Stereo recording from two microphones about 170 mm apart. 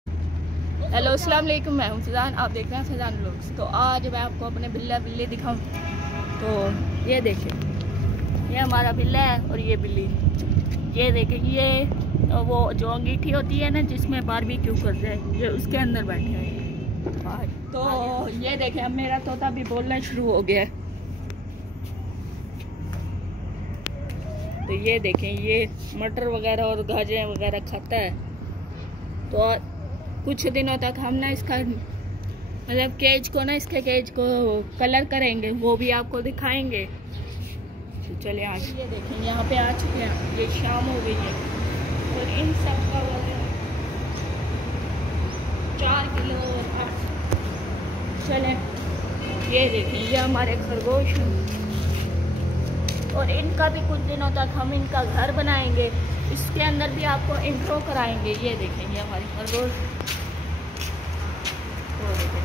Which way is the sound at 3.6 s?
25° right (ahead or behind).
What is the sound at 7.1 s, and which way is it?
Speech, 65° left (ahead or behind).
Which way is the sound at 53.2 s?
15° right (ahead or behind).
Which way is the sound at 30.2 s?
55° right (ahead or behind).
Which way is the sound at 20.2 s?
60° right (ahead or behind).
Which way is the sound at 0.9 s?
20° right (ahead or behind).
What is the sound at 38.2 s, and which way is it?
A woman's voice, 45° right (ahead or behind).